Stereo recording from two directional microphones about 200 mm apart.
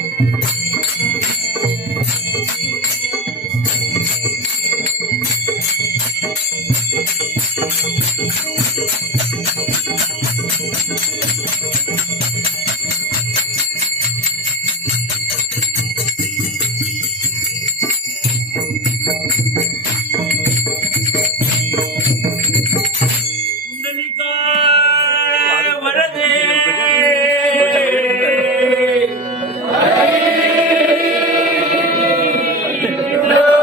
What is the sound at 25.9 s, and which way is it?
Singing, centre (ahead or behind).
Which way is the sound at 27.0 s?
10° left (ahead or behind).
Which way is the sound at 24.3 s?
55° left (ahead or behind).